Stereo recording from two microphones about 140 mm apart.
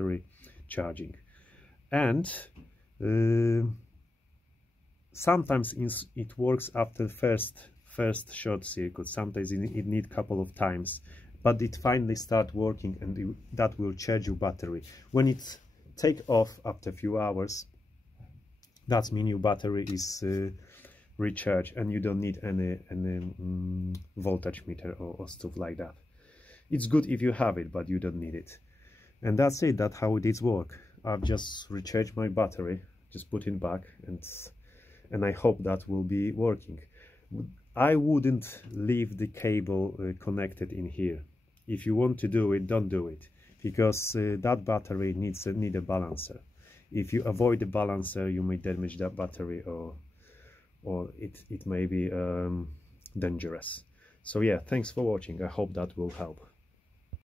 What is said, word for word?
charging. And uh, sometimes it works after first first short circuit, sometimes it, it needs a couple of times, but it finally starts working, and it, that will charge your battery. When it take off after a few hours, that means your battery is uh, recharged and you don't need any, any um, voltage meter or, or stuff like that. It's good if you have it, but you don't need it. And that's it, that's how it is work. I've just recharged my battery, just put it back, and and I hope that will be working. I wouldn't leave the cable uh, connected in here. If you want to do it, don't do it, because uh, that battery needs a, need a balancer. If you avoid the balancer, you may damage that battery, or or it, it may be um, dangerous. So yeah, thanks for watching. I hope that will help.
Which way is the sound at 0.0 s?
10° left (ahead or behind).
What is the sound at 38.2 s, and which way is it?
Speech, 15° left (ahead or behind).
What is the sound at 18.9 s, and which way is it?
Speech, 30° left (ahead or behind).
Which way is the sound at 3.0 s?
15° left (ahead or behind).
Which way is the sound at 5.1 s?
15° left (ahead or behind).